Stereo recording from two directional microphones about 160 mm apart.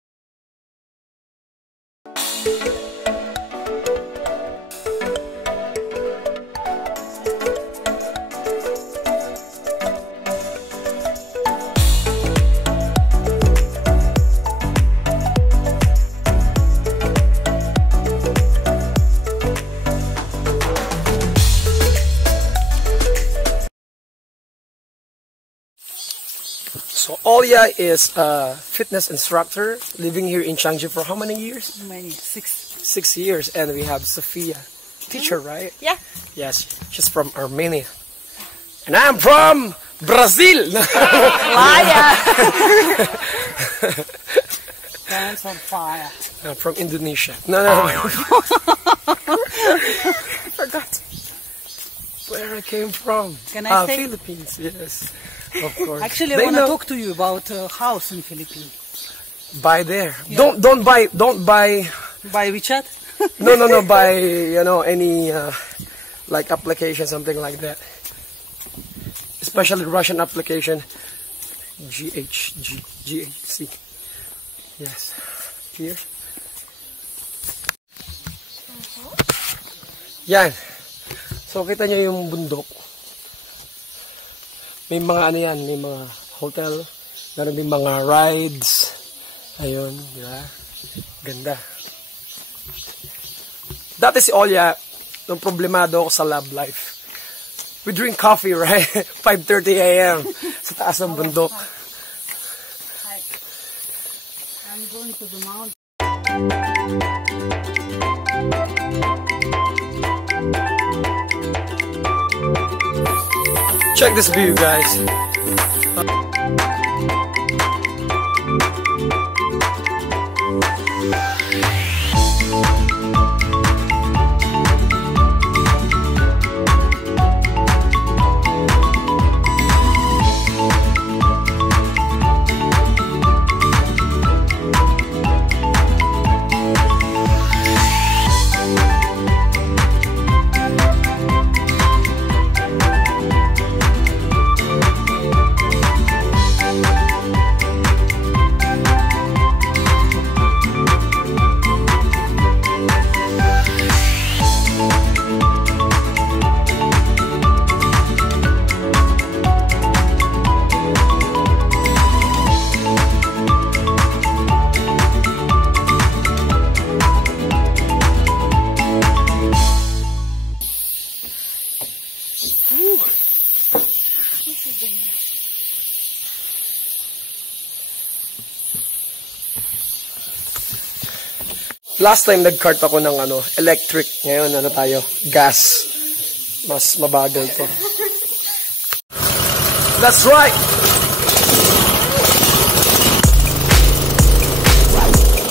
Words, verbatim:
So Olya is a fitness instructor living here in Changju for how many years? Many, six. Six years. And we have Sophia, teacher, right? Yeah. Yes, she's from Armenia. And I'm from Brazil. Liar. Dance on fire. I'm from Indonesia. No, no, no. Forgot where I came from. Can I uh, say? Philippines, yes. Of course. Actually, I want to talk to you about a house in Philippines. Buy there. Yeah. Don't don't buy don't buy. Buy WeChat? no no no. Buy you know any uh, like application, something like that. Especially Russian application. G H G G H C. Yes. Here. Yan. So kita niyo yung bundok. May mga ano yan, may mga hotel, meron din mga rides. Ayun, di ba? Ganda. Dati si Olya, nung problemado ako sa love life. We drink coffee, right? five thirty a m sa taas ng bundok. Hi. I'm going to the mountain. Check this view, guys. Last time nag-cart ako ng ano, electric. Ngayon ano tayo, gas. Mas mabagal to. That's right.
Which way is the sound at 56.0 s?
Centre (ahead or behind).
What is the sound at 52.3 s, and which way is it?
Speech, centre (ahead or behind).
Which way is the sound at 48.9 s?
Centre (ahead or behind).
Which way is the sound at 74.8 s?
15° left (ahead or behind).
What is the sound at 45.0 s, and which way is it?
Speech, 15° left (ahead or behind).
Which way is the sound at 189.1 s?
25° left (ahead or behind).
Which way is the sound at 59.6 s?
15° left (ahead or behind).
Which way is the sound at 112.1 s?
Centre (ahead or behind).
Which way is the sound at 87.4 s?
35° left (ahead or behind).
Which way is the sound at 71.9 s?
10° left (ahead or behind).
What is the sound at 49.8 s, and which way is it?
Speech, 15° left (ahead or behind).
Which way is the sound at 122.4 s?
Centre (ahead or behind).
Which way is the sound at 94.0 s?
15° left (ahead or behind).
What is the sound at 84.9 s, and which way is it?
Speech, 40° left (ahead or behind).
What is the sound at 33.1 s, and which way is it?
A man's voice, 10° left (ahead or behind).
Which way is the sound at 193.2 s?
Centre (ahead or behind).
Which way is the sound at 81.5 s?
20° left (ahead or behind).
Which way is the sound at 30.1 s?
Centre (ahead or behind).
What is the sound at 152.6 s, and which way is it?
Music, centre (ahead or behind).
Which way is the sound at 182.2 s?
Centre (ahead or behind).